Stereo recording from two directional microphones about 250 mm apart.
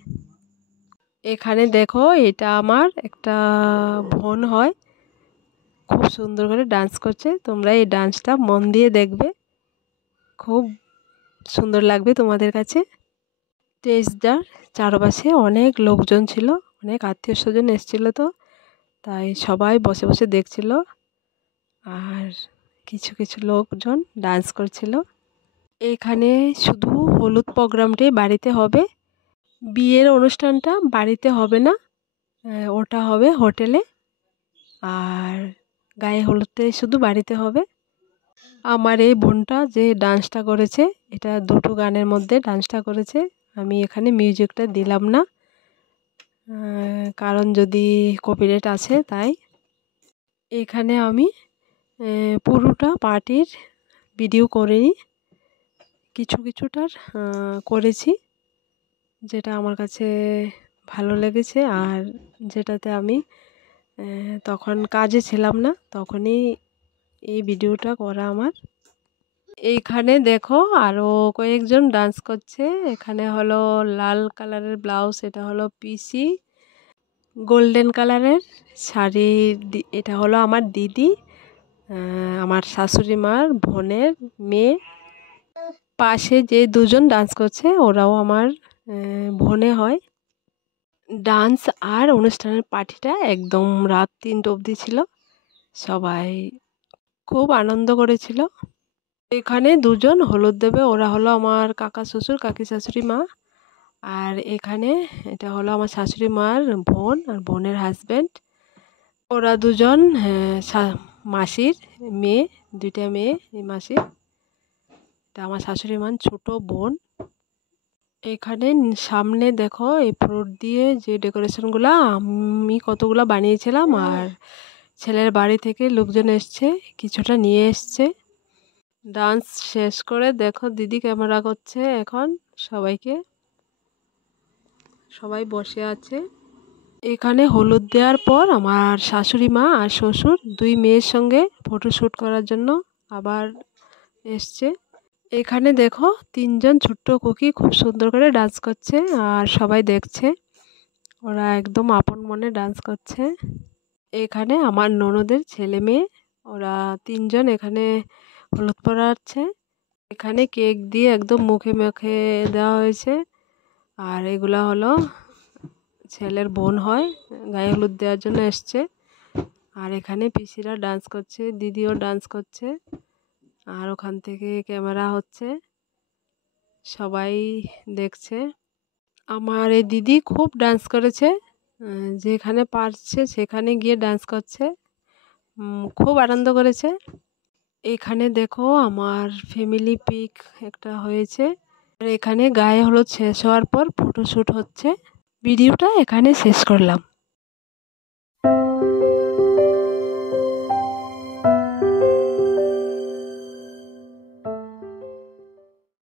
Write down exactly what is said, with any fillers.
এখানে দেখো এটা আমার একটা বোন হয়, খুব সুন্দর করে ডান্স করছে। তোমরা এই ডান্সটা মন দিয়ে দেখবে, খুব সুন্দর লাগবে তোমাদের কাছে। স্টেজটার চারপাশে অনেক লোকজন ছিল, অনেক আত্মীয় স্বজন এসেছিলো, তো তাই সবাই বসে বসে দেখছিল আর কিছু কিছু লোকজন ডান্স করছিল। এখানে শুধু হলুদ প্রোগ্রামটি বাড়িতে হবে, বিয়ের অনুষ্ঠানটা বাড়িতে হবে না, ওটা হবে হোটেলে, আর গায়ে হলুদটা শুধু বাড়িতে হবে। আমার এই বোনটা যে ডান্সটা করেছে, এটা দুটো গানের মধ্যে ডান্সটা করেছে। আমি এখানে মিউজিকটা দিলাম না, কারণ যদি কপিরাইট আছে তাই। এখানে আমি পুরোটা পার্টির ভিডিও করিনি, কিছু কিছুটার করেছি, যেটা আমার কাছে ভালো লেগেছে আর যেটাতে আমি তখন কাজে ছিলাম না, তখনই এই ভিডিওটা করা আমার। এইখানে দেখো আরও কয়েকজন ডান্স করছে। এখানে হলো লাল কালারের ব্লাউজ, এটা হলো পিসি, গোল্ডেন কালারের শাড়ি এটা হলো আমার দিদি, আমার শাশুড়ি মার বোনের মেয়ে। পাশে যে দুজন ডান্স করছে ওরাও আমার বোনে হয়। ডান্স আর অনুষ্ঠানের পার্টিটা একদম রাত তিনটে অবধি ছিল, সবাই খুব আনন্দ করেছিল। এখানে দুজন হলুদ দেবে, ওরা হলো আমার কাকা শ্বশুর কাকি শাশুড়ি মা, আর এখানে এটা হলো আমার শাশুড়ি মার বোন আর বোনের হাজব্যান্ড। ওরা দুজন মাসির মেয়ে, দুইটা মেয়ে এই মাসির। এটা আমার শাশুড়ি মার ছোটো বোন। এখানে সামনে দেখো এই ফ্রুট দিয়ে যে ডেকোরেশনগুলো আমি কতগুলো বানিয়েছিলাম, আর ছেলের বাড়ি থেকে লোকজন এসছে, কিছুটা নিয়ে এসছে। ডান্স শেষ করে দেখো দিদি ক্যামেরা করছে এখন সবাইকে, সবাই বসে আছে। এখানে হলুদ দেওয়ার পর আমার শাশুড়ি মা আর শ্বশুর দুই মেয়ের সঙ্গে ফটোশ্যুট করার জন্য আবার এসছে। এখানে দেখো তিনজন ছোট্ট কুকি খুব সুন্দর করে ডান্স করছে আর সবাই দেখছে, ওরা একদম আপন মনে ডান্স করছে। এখানে আমার ননদের ছেলে মেয়ে, ওরা তিনজন এখানে হলুদ পরাচ্ছে। এখানে কেক দিয়ে একদম মুখে মুখে দেওয়া হয়েছে, আর এগুলা হলো ছেলের বোন হয়, গায়ে হলুদ দেওয়ার জন্য এসছে। আর এখানে পিসিরা ডান্স করছে, দিদিও ডান্স করছে, আর ওখান থেকে ক্যামেরা হচ্ছে, সবাই দেখছে। আমার এই দিদি খুব ডান্স করেছে, যেখানে পারছে সেখানে গিয়ে ডান্স করছে, খুব আনন্দ করেছে। এখানে দেখো আমার ফ্যামিলি পিক একটা হয়েছে, আর এখানে গায়ে হলুদ শেষ হওয়ার পর ফটোশ্যুট হচ্ছে। ভিডিওটা এখানে শেষ করলাম।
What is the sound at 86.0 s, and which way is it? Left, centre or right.
Speech, left.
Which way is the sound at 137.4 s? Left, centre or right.
Left.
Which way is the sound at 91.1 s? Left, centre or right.
Left.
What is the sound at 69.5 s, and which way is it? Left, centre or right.
Speech, left.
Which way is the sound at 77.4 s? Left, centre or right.
Left.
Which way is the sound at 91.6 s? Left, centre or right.
Left.